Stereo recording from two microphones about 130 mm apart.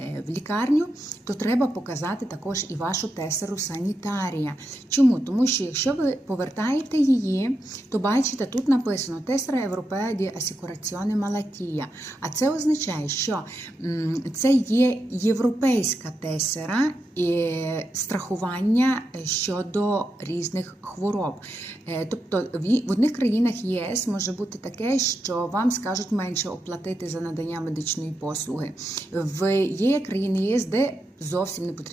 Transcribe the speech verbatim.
в лікарню, то треба показати також і вашу тесеру санітарія. Чому? Тому що якщо ви повертаєте її, то бачите, тут написано «Тесера Європея ді асікураціоне малатія». А це означає, що це є європейська тесера і страхування щодо різних хвороб. Тобто в одних країнах ЄС може бути таке, що вам скажуть менше оплатити за надання медичної послуги. В є країни ЄС, де зовсім не потрібно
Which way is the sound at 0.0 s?
15° left (ahead or behind).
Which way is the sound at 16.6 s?
15° left (ahead or behind).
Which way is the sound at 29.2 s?
20° left (ahead or behind).